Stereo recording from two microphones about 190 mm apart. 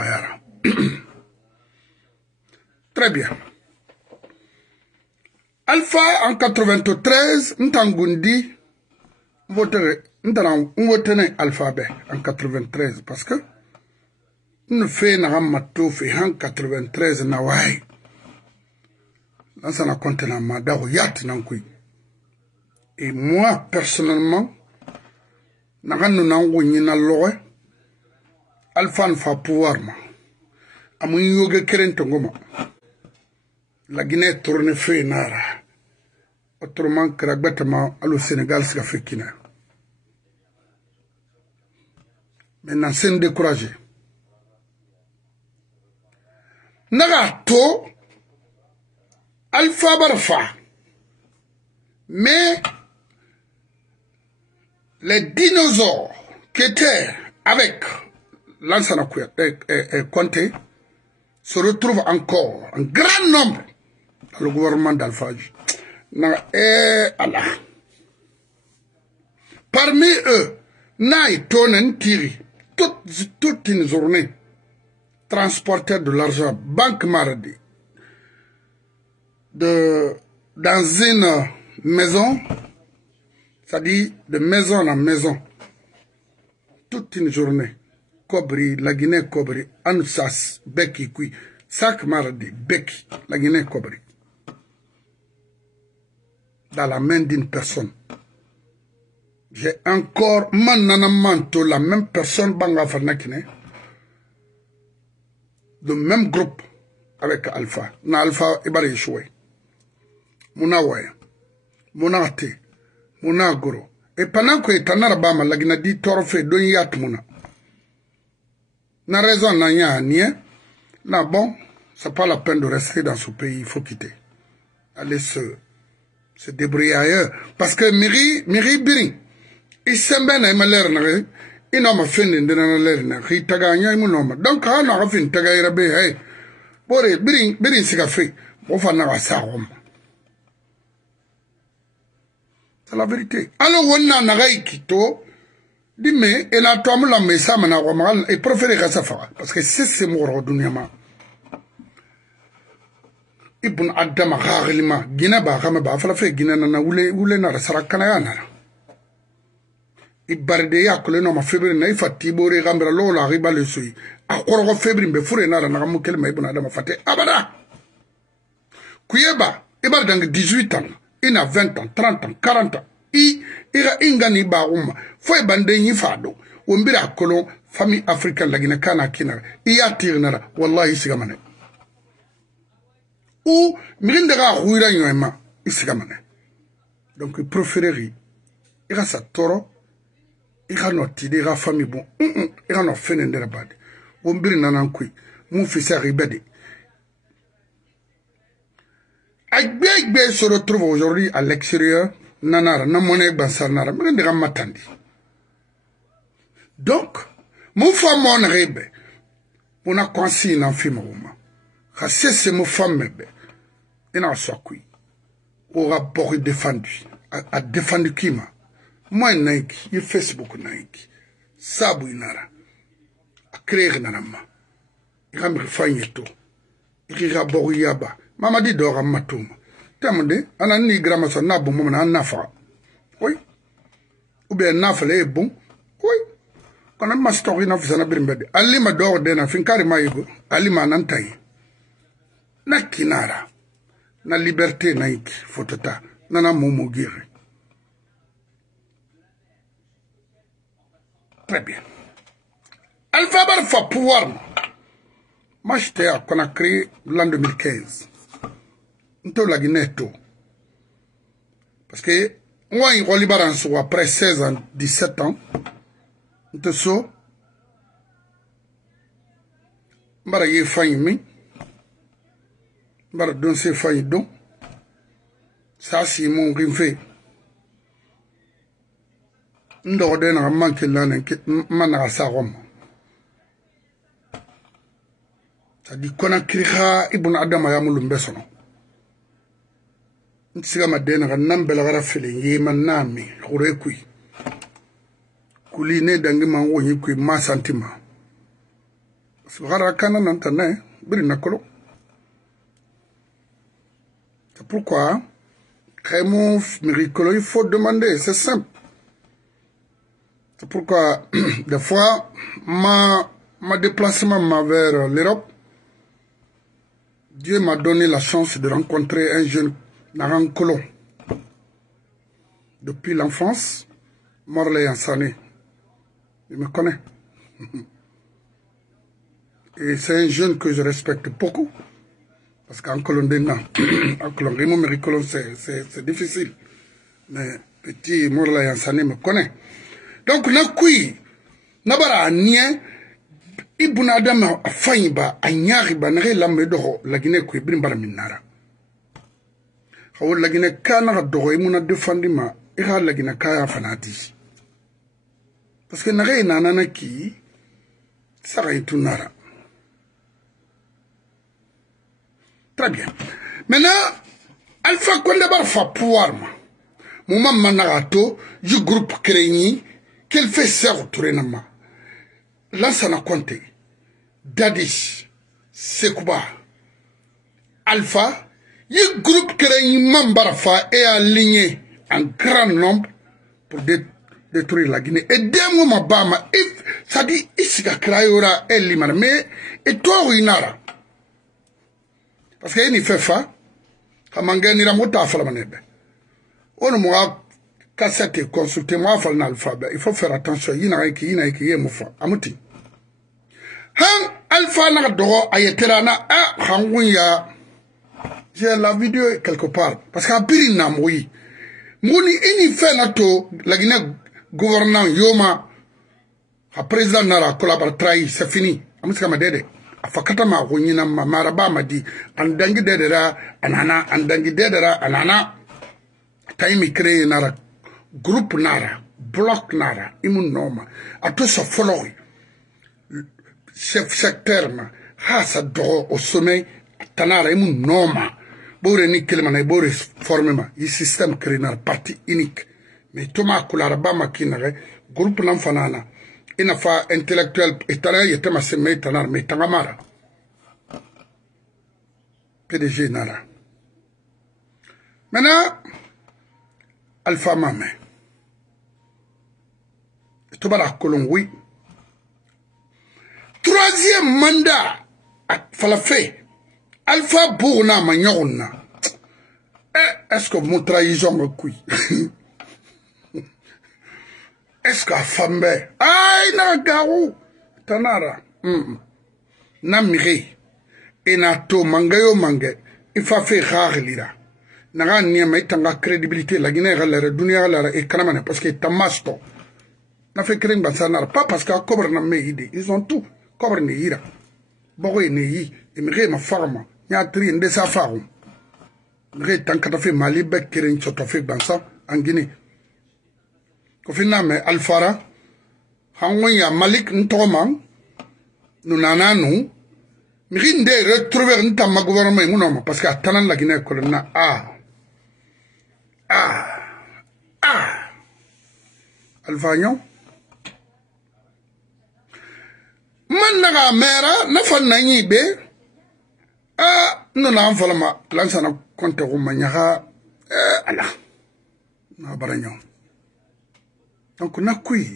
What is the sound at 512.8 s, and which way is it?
Speech, 10° right (ahead or behind).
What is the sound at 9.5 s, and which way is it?
Speech, 15° right (ahead or behind).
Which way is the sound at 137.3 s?
Centre (ahead or behind).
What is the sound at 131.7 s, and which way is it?
A man's voice, 10° right (ahead or behind).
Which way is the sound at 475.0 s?
15° right (ahead or behind).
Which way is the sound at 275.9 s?
10° right (ahead or behind).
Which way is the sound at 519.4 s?
15° right (ahead or behind).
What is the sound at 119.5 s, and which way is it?
A man's voice, 10° right (ahead or behind).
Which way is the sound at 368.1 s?
10° right (ahead or behind).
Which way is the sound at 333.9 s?
Centre (ahead or behind).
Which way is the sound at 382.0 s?
Centre (ahead or behind).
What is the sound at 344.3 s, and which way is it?
Speech, 10° right (ahead or behind).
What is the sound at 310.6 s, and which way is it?
Speech, 15° right (ahead or behind).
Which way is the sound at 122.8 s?
10° right (ahead or behind).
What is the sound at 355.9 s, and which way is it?
A man's voice, 10° right (ahead or behind).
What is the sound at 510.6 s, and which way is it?
A man's voice, 10° right (ahead or behind).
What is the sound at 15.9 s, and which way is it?
Speech, 10° right (ahead or behind).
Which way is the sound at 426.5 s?
15° right (ahead or behind).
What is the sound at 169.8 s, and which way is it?
A man's voice, 10° right (ahead or behind).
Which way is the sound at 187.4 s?
10° right (ahead or behind).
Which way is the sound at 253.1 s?
5° right (ahead or behind).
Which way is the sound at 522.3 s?
15° right (ahead or behind).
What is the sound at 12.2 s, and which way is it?
Speech, 15° right (ahead or behind).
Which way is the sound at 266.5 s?
15° right (ahead or behind).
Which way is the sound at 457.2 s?
20° right (ahead or behind).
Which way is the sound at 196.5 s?
10° right (ahead or behind).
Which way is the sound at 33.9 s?
10° right (ahead or behind).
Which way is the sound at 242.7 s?
15° right (ahead or behind).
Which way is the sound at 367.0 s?
15° right (ahead or behind).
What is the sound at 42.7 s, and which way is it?
Speech, 10° right (ahead or behind).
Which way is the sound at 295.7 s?
15° right (ahead or behind).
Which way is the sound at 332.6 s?
15° right (ahead or behind).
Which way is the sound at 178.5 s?
10° right (ahead or behind).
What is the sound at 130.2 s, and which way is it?
A man's voice, 15° right (ahead or behind).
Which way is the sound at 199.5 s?
10° right (ahead or behind).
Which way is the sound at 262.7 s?
10° right (ahead or behind).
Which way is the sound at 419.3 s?
10° right (ahead or behind).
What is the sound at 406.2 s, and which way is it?
A man's voice, 10° right (ahead or behind).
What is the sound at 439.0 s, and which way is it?
Speech, 10° right (ahead or behind).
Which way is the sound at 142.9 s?
15° right (ahead or behind).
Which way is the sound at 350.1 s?
15° right (ahead or behind).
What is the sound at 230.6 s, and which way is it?
A man's voice, 10° right (ahead or behind).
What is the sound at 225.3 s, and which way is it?
A man's voice, 10° right (ahead or behind).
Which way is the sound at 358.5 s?
10° right (ahead or behind).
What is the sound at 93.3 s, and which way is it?
Speech, 15° right (ahead or behind).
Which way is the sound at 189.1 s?
15° right (ahead or behind).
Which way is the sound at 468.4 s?
10° right (ahead or behind).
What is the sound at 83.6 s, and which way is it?
A man's voice, 10° right (ahead or behind).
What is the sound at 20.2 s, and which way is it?
Speech, 15° right (ahead or behind).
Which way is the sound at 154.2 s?
15° right (ahead or behind).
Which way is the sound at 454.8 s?
10° right (ahead or behind).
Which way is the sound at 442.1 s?
15° right (ahead or behind).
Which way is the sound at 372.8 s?
Centre (ahead or behind).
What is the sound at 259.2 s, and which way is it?
Speech, 15° right (ahead or behind).